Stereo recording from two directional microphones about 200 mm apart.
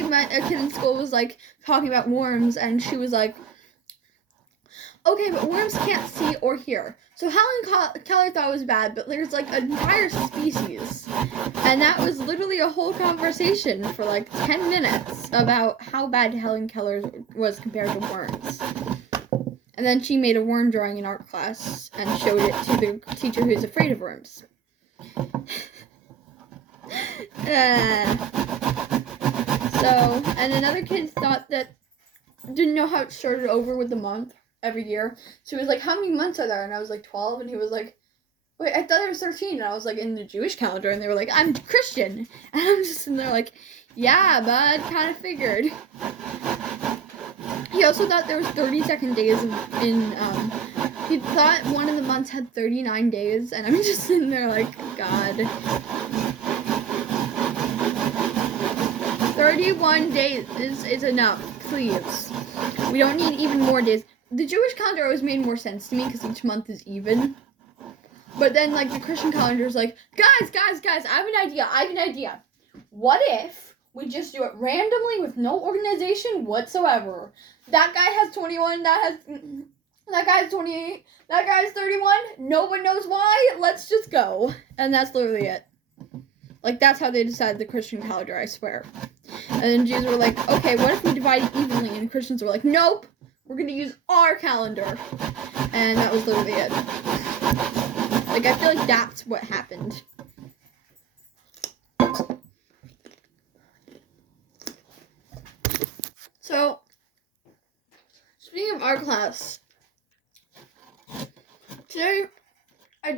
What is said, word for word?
my a kid in school was like talking about worms, and she was like, okay, but worms can't see or hear. So Helen Keller thought it was bad, but there's like an entire species. And that was literally a whole conversation for like ten minutes about how bad Helen Keller was compared to worms. And then she made a worm drawing in art class and showed it to the teacher who's afraid of worms. uh, so, and another kid thought that, didn't know how it started over with the month every year. So he was like, how many months are there? And I was like, twelve. And he was like, wait, I thought there was thirteen. And I was like, in the Jewish calendar. And they were like, I'm Christian. And I'm just in there like, yeah, bud, kind of figured. He also thought there was thirty-second days in, in, um, he thought one of the months had thirty-nine days. And I'm just sitting there like, God. thirty-one days is, is enough, please. We don't need even more days. The Jewish calendar always made more sense to me because each month is even. But then, like, the Christian calendar is like, guys, guys, guys, I have an idea, I have an idea. What if we just do it randomly with no organization whatsoever? That guy has twenty-one, that has, that guy has twenty-eight, that guy has thirty-one, no one knows why, let's just go. And that's literally it. Like, that's how they decided the Christian calendar, I swear. And then Jews were like, okay, what if we divide it evenly? And Christians were like, nope. We're going to use our calendar. And that was literally it. Like, I feel like that's what happened. So, speaking of art class, today I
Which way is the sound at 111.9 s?
35° left (ahead or behind).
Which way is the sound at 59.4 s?
30° left (ahead or behind).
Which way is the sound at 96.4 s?
Centre (ahead or behind).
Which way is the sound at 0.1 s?
35° left (ahead or behind).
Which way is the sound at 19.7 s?
35° left (ahead or behind).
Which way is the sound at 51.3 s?
35° left (ahead or behind).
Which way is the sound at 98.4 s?
35° left (ahead or behind).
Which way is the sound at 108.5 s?
25° left (ahead or behind).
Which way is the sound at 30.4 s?
30° left (ahead or behind).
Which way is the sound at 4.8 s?
35° left (ahead or behind).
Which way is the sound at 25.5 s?
35° left (ahead or behind).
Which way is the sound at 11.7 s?
30° left (ahead or behind).